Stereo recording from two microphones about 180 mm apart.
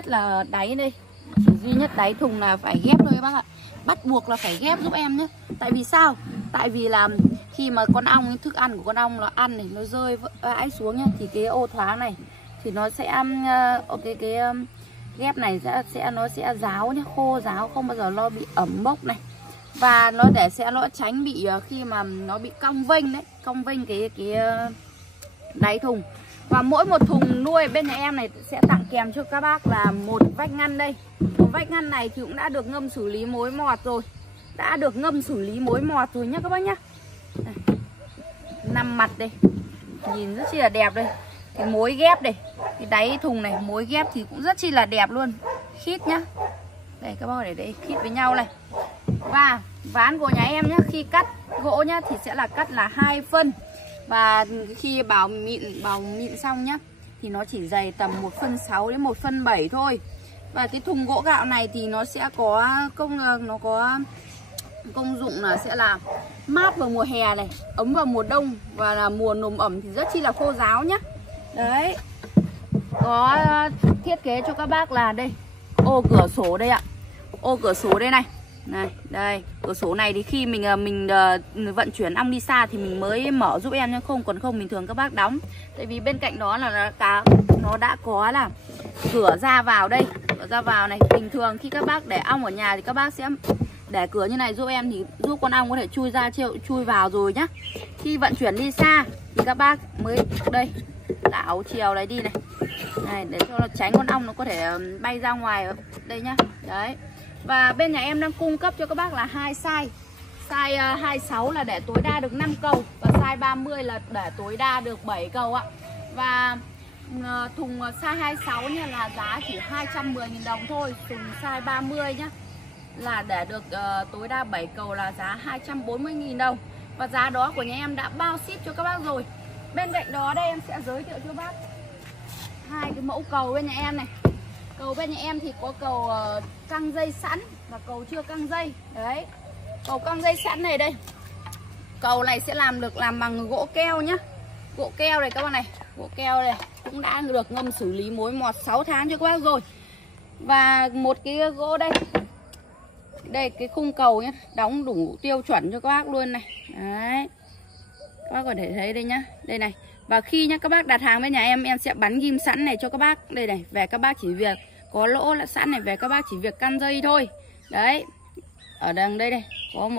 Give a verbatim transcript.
là đáy đây, chỉ duy nhất đáy thùng là phải ghép thôi các bác ạ. Bắt buộc là phải ghép giúp em nhé. Tại vì sao? Tại vì là khi mà con ong, thức ăn của con ong nó ăn này, nó rơi vãi xuống nhá, thì cái ô thoáng này thì nó sẽ uh, cái cái um, ghép này sẽ sẽ nó sẽ ráo nhá, khô ráo, không bao giờ lo bị ẩm mốc này. Và nó để sẽ nó tránh bị uh, khi mà nó bị cong vênh đấy, cong vênh cái cái uh, đáy thùng. Và mỗi một thùng nuôi bên nhà em này sẽ tặng kèm cho các bác là một vách ngăn đây. Một vách ngăn này thì cũng đã được ngâm xử lý mối mọt rồi. Đã được ngâm xử lý mối mọt rồi nhá các bác nhá. Năm mặt đây, nhìn rất chi là đẹp đây. Cái mối ghép đây, cái đáy thùng này, mối ghép thì cũng rất chi là đẹp luôn. Khít nhá. Đây các bác để đây khít với nhau này. Và ván của nhà em nhá, khi cắt gỗ nhá thì sẽ là cắt là hai phân. Và khi bào mịn bào mịn xong nhá thì nó chỉ dày tầm một phân sáu đến một phân bảy thôi. Và cái thùng gỗ gạo này thì nó sẽ có công nó có công dụng là sẽ là mát vào mùa hè này, ấm vào mùa đông, và là mùa nồm ẩm thì rất chi là khô ráo nhá. Đấy. Có thiết kế cho các bác là đây, ô cửa sổ đây ạ. Ô cửa sổ đây này. Này, đây, cửa sổ này thì khi mình mình uh, vận chuyển ong đi xa thì mình mới mở giúp em nhé, không còn không bình thường các bác đóng. Tại vì bên cạnh đó là cá nó đã có là cửa ra vào đây, cửa ra vào này. Bình thường khi các bác để ong ở nhà thì các bác sẽ để cửa như này giúp em thì giúp con ong có thể chui ra chui vào rồi nhá. Khi vận chuyển đi xa thì các bác mới đây đảo chiều này đi này. Này để cho nó tránh con ong nó có thể bay ra ngoài đây nhá. Đấy. Và bên nhà em đang cung cấp cho các bác là hai size. Size hai mươi sáu là để tối đa được năm cầu, và size ba mươi là để tối đa được bảy cầu ạ. Và thùng size hai mươi sáu nha là giá chỉ hai trăm mười nghìn đồng thôi. Thùng size ba mươi nhá là để được uh, tối đa bảy cầu là giá hai trăm bốn mươi nghìn đồng. Và giá đó của nhà em đã bao ship cho các bác rồi. Bên cạnh đó đây em sẽ giới thiệu cho bác hai cái mẫu cầu bên nhà em này. Cầu bên nhà em thì có cầu uh, căng dây sẵn và cầu chưa căng dây. Đấy. Cầu căng dây sẵn này đây. Cầu này sẽ làm được làm bằng gỗ keo nhá. Gỗ keo này các bác này. Gỗ keo này cũng đã được ngâm xử lý mối mọt sáu tháng cho các bác rồi. Và một cái gỗ đây. Đây cái khung cầu nhá, đóng đủ tiêu chuẩn cho các bác luôn này. Đấy. Các bác có thể thấy đây nhá. Đây này. Và khi nhá các bác đặt hàng bên nhà em, em sẽ bắn ghim sẵn này cho các bác. Đây này, về các bác chỉ việc có lỗ là sẵn này, về các bác chỉ việc căn dây thôi. Đấy. Ở đằng đây đây có một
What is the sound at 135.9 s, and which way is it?
A woman's voice, 20° left (ahead or behind).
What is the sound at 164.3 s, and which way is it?
Speech, 65° left (ahead or behind).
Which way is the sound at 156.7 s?
60° left (ahead or behind).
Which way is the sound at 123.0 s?
Centre (ahead or behind).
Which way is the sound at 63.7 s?
20° right (ahead or behind).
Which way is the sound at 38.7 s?
15° right (ahead or behind).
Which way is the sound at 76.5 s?
15° right (ahead or behind).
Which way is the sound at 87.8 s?
15° right (ahead or behind).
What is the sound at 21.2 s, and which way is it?
A woman's voice, 20° right (ahead or behind).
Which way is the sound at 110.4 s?
Centre (ahead or behind).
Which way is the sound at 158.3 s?
65° left (ahead or behind).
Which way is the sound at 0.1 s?
25° right (ahead or behind).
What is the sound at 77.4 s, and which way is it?
Speech, centre (ahead or behind).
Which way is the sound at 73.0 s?
Centre (ahead or behind).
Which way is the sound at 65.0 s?
20° right (ahead or behind).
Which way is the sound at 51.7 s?
25° right (ahead or behind).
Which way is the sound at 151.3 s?
Centre (ahead or behind).